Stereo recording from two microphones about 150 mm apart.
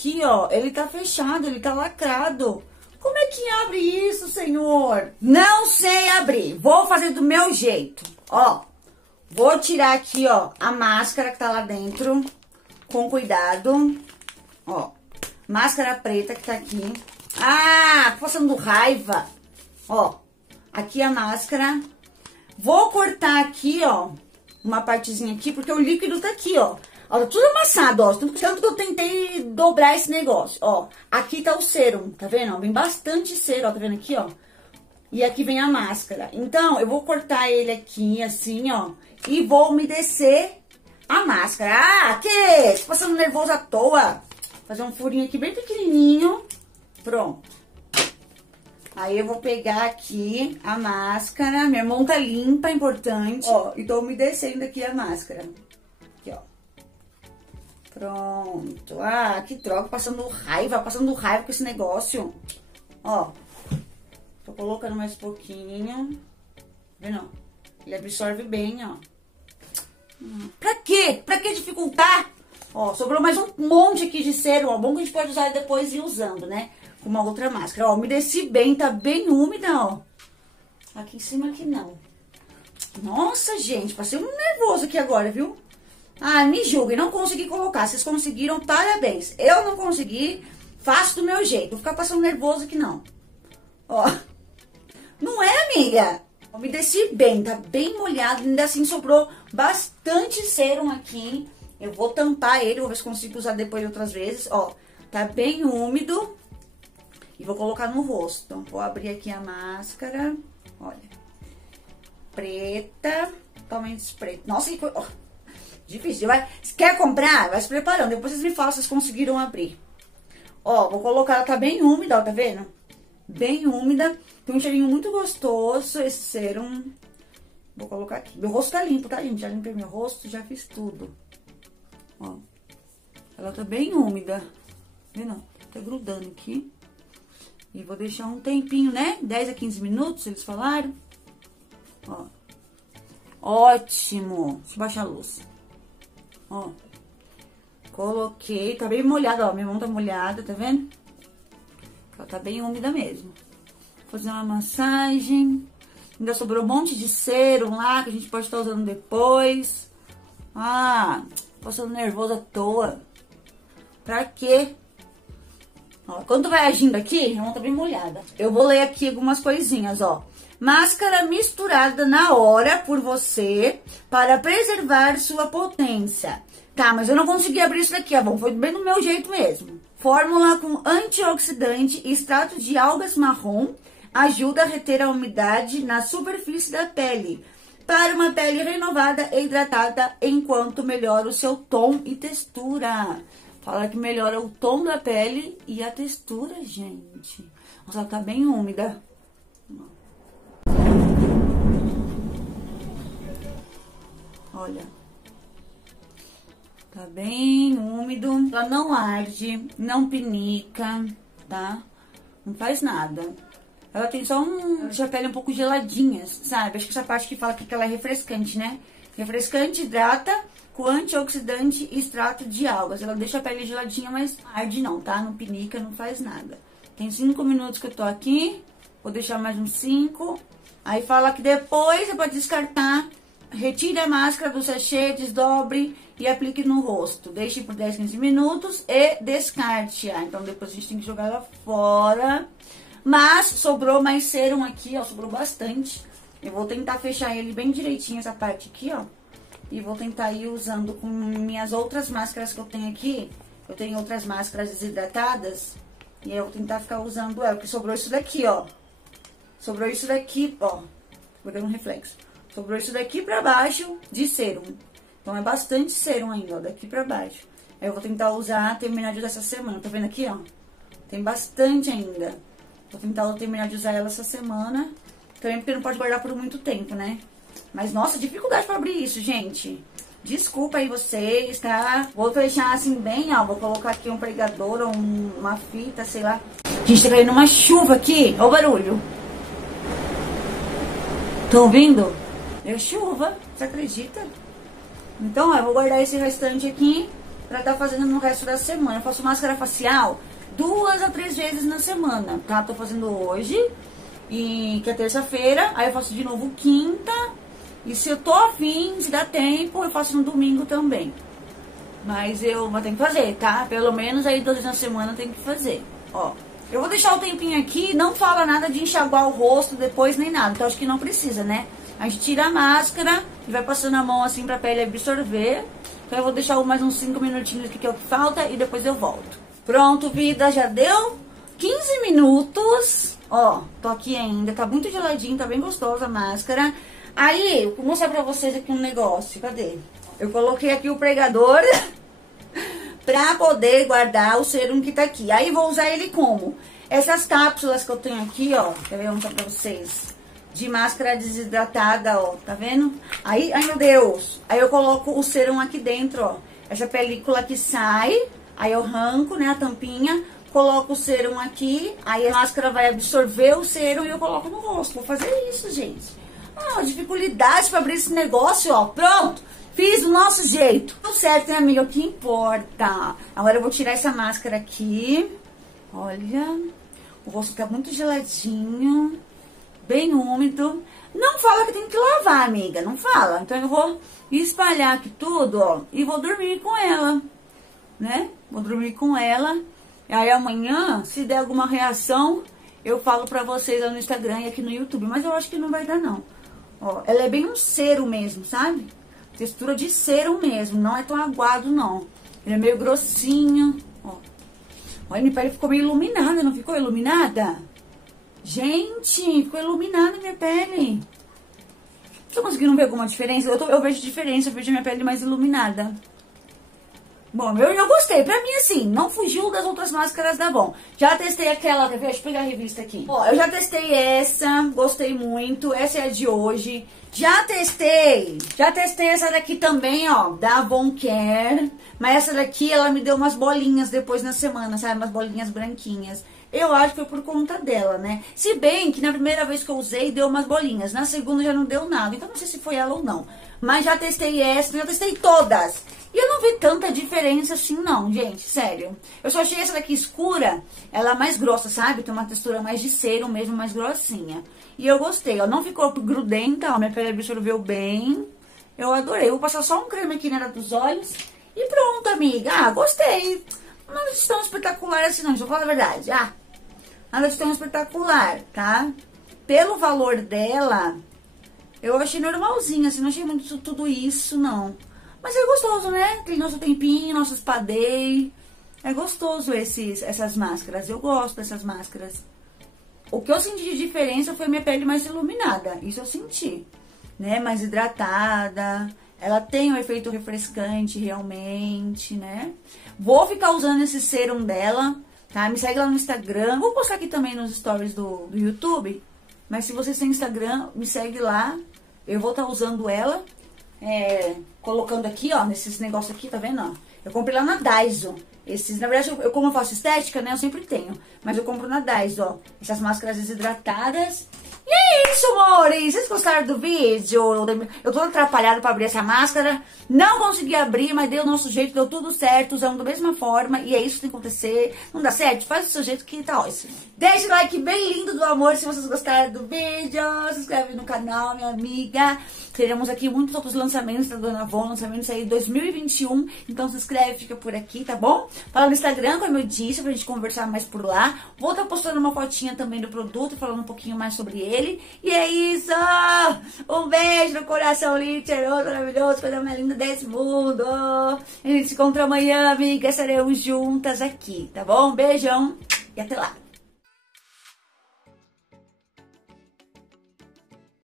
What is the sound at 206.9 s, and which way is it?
A woman's voice, 10° right (ahead or behind).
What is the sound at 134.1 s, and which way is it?
Speech, 10° right (ahead or behind).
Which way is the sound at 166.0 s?
10° right (ahead or behind).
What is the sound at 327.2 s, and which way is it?
A woman's voice, 10° right (ahead or behind).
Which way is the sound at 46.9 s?
5° right (ahead or behind).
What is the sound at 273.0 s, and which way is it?
A woman's voice, 15° right (ahead or behind).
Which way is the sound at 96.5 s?
Centre (ahead or behind).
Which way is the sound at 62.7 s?
Centre (ahead or behind).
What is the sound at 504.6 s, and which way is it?
A woman's voice, 5° right (ahead or behind).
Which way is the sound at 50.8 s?
10° right (ahead or behind).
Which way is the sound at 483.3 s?
10° right (ahead or behind).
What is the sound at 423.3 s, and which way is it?
A woman's voice, 10° left (ahead or behind).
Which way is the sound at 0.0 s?
15° left (ahead or behind).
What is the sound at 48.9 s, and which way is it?
Speech, centre (ahead or behind).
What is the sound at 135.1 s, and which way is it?
Speech, centre (ahead or behind).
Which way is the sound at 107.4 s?
Centre (ahead or behind).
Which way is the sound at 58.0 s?
Centre (ahead or behind).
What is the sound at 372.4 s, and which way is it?
A woman's voice, 10° right (ahead or behind).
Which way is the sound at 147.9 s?
10° right (ahead or behind).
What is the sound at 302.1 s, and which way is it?
A woman's voice, 10° right (ahead or behind).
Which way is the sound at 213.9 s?
10° right (ahead or behind).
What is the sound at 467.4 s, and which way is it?
A woman's voice, 15° right (ahead or behind).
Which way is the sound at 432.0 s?
10° left (ahead or behind).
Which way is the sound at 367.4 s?
Centre (ahead or behind).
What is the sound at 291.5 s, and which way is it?
A woman's voice, 10° right (ahead or behind).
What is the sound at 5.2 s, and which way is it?
A woman's voice, 10° right (ahead or behind).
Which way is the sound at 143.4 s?
10° right (ahead or behind).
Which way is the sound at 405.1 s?
10° right (ahead or behind).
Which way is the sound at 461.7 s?
5° right (ahead or behind).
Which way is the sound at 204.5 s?
5° right (ahead or behind).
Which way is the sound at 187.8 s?
10° right (ahead or behind).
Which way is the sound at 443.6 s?
10° left (ahead or behind).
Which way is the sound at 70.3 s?
Centre (ahead or behind).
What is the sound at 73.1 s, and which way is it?
Speech, centre (ahead or behind).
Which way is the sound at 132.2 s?
5° right (ahead or behind).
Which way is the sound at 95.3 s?
10° right (ahead or behind).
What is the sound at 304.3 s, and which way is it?
A woman's voice, 5° right (ahead or behind).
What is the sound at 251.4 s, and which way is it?
Speech, 10° right (ahead or behind).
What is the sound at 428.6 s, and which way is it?
A woman's voice, 15° right (ahead or behind).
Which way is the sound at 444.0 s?
10° left (ahead or behind).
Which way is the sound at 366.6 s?
10° right (ahead or behind).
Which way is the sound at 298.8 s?
10° right (ahead or behind).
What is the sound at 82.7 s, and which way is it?
Speech, centre (ahead or behind).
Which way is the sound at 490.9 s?
5° right (ahead or behind).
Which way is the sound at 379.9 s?
10° right (ahead or behind).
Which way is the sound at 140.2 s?
5° right (ahead or behind).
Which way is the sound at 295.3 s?
15° right (ahead or behind).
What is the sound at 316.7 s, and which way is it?
A woman's voice, 10° right (ahead or behind).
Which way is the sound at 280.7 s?
10° right (ahead or behind).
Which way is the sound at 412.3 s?
10° right (ahead or behind).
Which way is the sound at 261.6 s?
15° right (ahead or behind).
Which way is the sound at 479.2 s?
10° right (ahead or behind).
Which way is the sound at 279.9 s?
10° right (ahead or behind).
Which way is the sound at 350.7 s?
5° right (ahead or behind).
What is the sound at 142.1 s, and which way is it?
Music, centre (ahead or behind).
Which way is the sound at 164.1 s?
15° right (ahead or behind).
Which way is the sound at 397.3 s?
10° right (ahead or behind).